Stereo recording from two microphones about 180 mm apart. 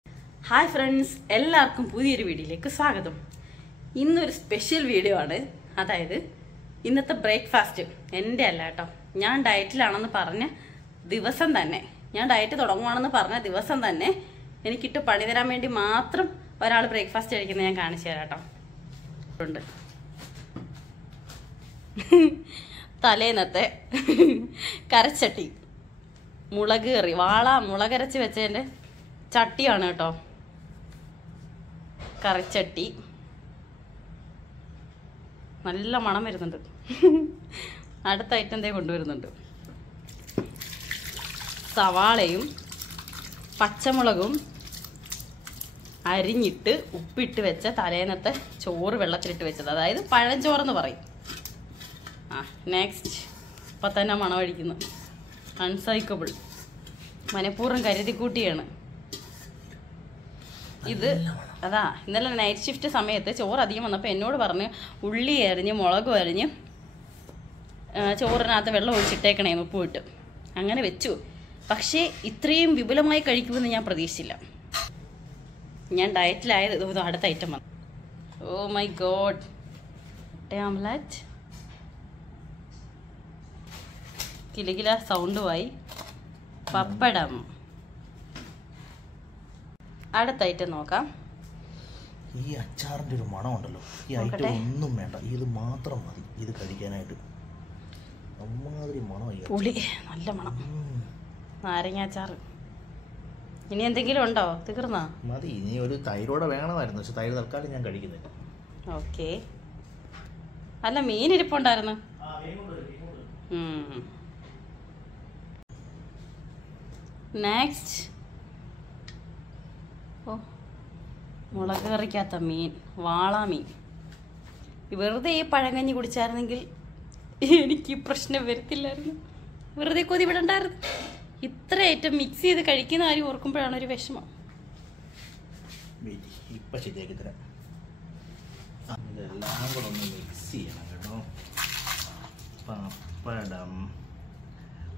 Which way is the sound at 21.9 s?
Centre (ahead or behind).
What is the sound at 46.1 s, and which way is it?
A woman's voice, centre (ahead or behind).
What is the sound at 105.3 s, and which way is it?
Speech, 35° left (ahead or behind).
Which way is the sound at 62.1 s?
5° right (ahead or behind).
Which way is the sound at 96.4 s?
10° left (ahead or behind).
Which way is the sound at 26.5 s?
Centre (ahead or behind).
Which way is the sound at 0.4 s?
5° right (ahead or behind).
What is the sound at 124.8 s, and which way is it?
A woman's voice, 5° right (ahead or behind).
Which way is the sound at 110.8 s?
Centre (ahead or behind).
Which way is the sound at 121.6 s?
5° right (ahead or behind).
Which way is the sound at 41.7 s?
Centre (ahead or behind).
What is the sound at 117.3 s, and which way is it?
Speech, centre (ahead or behind).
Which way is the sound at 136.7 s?
30° left (ahead or behind).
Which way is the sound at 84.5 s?
Centre (ahead or behind).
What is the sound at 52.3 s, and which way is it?
A woman's voice, centre (ahead or behind).